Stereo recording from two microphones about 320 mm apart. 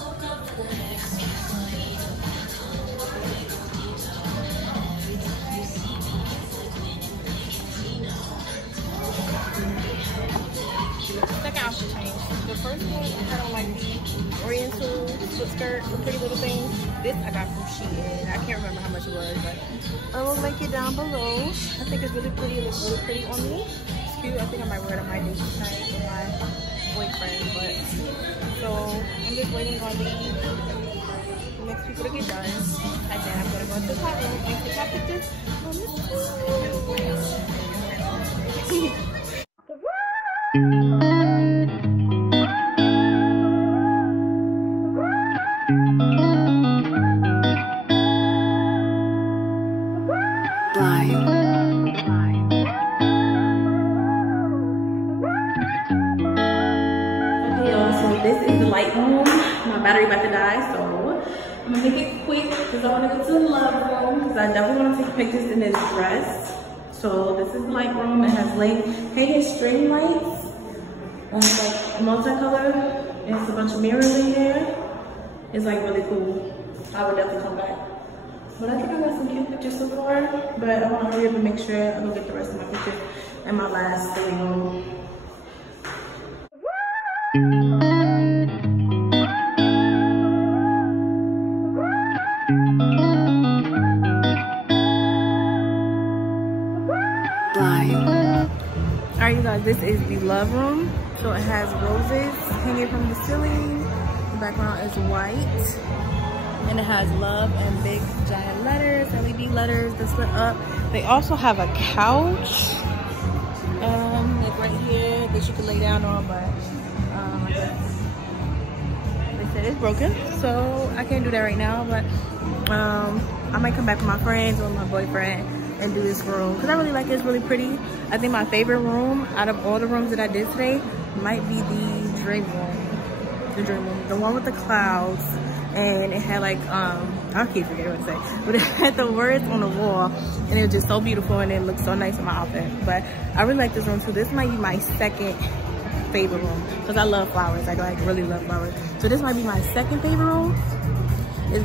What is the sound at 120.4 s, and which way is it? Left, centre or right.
Speech, centre.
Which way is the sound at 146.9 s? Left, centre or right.
Centre.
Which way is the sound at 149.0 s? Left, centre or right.
Centre.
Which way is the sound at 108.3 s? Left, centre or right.
Left.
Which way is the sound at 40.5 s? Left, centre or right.
Centre.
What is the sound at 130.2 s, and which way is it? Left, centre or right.
Speech, centre.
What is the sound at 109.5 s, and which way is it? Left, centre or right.
Speech, centre.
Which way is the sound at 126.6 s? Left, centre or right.
Centre.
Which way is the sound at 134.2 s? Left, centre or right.
Centre.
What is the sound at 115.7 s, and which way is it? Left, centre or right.
Speech, centre.